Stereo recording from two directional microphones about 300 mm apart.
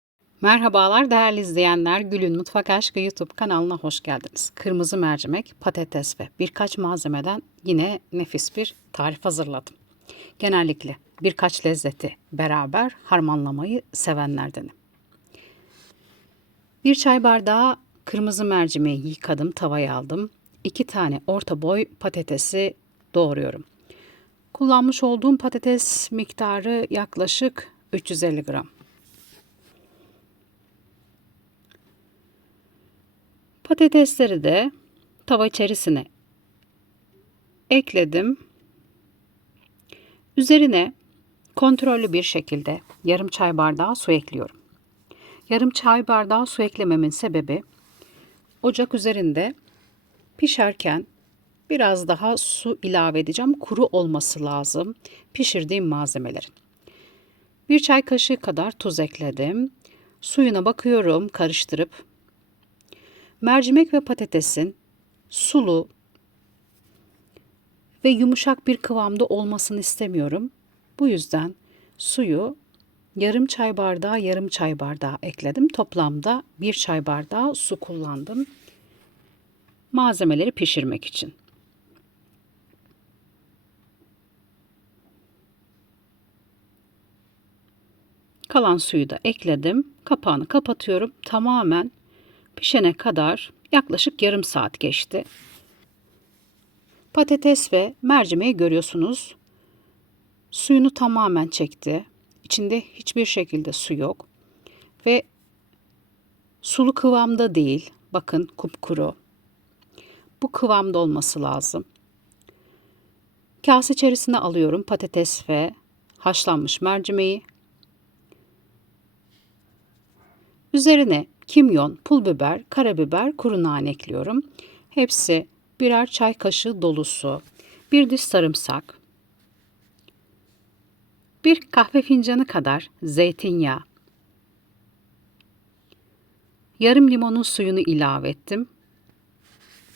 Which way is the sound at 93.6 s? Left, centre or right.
Right.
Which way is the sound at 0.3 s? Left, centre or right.
Right.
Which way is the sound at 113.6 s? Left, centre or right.
Centre.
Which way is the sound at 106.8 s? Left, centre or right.
Right.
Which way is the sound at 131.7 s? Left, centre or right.
Centre.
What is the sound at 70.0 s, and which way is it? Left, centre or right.
Speech, right.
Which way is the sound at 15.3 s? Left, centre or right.
Right.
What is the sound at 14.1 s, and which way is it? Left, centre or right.
Speech, right.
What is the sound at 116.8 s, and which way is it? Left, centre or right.
Speech, centre.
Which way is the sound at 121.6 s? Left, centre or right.
Right.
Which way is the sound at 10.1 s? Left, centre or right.
Right.